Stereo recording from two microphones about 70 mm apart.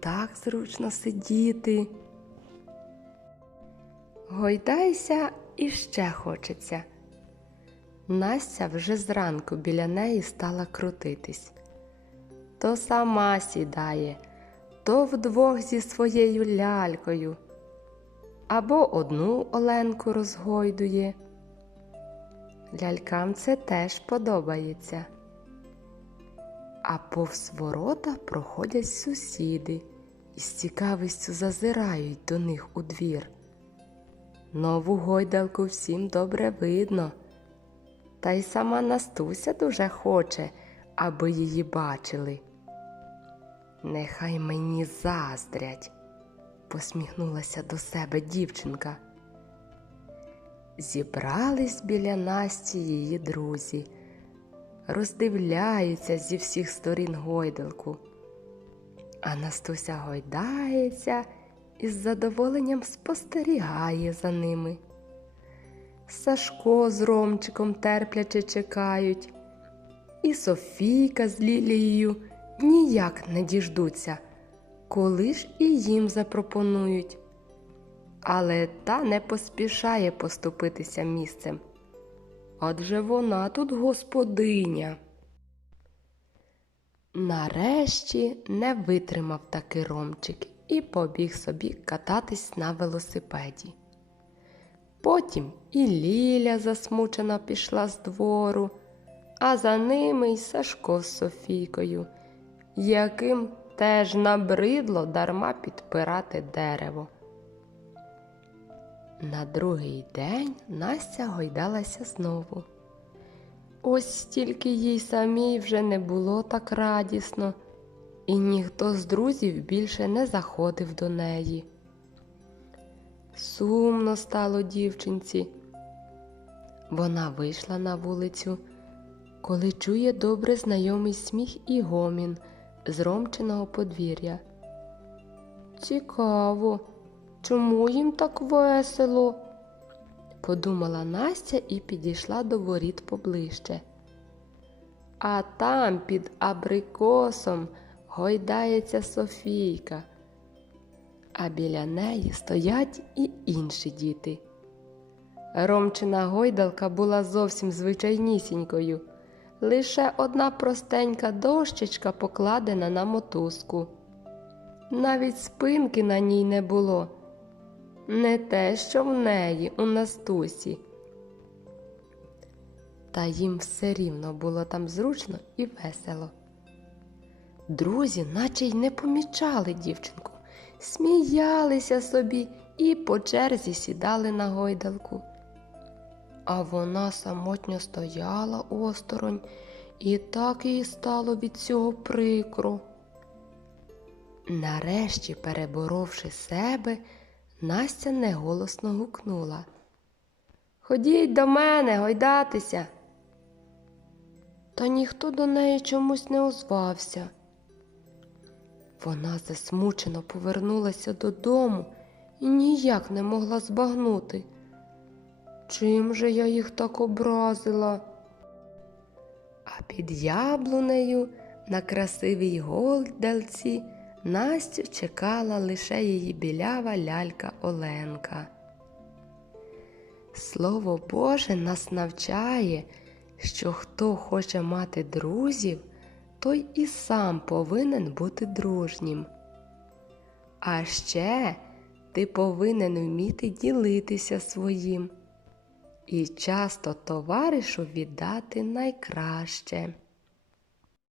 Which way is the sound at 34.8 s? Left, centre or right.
Left.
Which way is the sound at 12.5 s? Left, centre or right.
Left.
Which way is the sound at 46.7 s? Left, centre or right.
Left.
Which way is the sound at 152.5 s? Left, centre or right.
Left.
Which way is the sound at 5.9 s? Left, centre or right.
Left.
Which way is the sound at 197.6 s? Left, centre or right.
Left.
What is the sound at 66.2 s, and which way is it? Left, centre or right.
A woman's voice, left.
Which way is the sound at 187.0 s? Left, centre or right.
Left.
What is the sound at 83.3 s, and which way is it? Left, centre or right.
A woman's voice, left.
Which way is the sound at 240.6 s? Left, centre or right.
Left.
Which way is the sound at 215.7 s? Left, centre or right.
Left.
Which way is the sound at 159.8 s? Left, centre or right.
Left.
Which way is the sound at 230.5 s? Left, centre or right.
Left.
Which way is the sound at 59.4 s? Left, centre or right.
Left.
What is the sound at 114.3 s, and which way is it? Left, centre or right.
Speech, left.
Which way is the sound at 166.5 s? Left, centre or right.
Left.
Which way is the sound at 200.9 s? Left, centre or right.
Left.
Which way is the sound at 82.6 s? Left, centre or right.
Left.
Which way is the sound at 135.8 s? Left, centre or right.
Left.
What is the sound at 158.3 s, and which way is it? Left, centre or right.
Speech, left.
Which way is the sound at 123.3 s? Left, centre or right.
Left.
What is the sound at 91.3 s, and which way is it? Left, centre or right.
A woman's voice, left.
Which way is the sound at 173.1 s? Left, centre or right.
Left.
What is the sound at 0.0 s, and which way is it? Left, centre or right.
A woman's voice, left.